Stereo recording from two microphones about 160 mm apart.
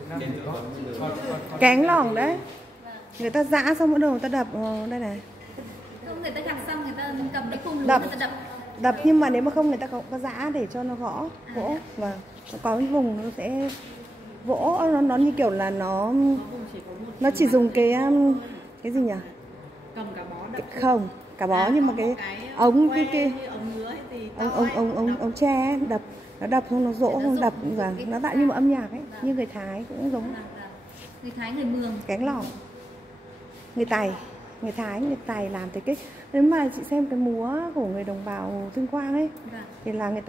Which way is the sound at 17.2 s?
15° right (ahead or behind).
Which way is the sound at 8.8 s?
Centre (ahead or behind).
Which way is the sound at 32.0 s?
Centre (ahead or behind).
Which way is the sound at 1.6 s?
10° right (ahead or behind).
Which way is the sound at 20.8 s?
15° right (ahead or behind).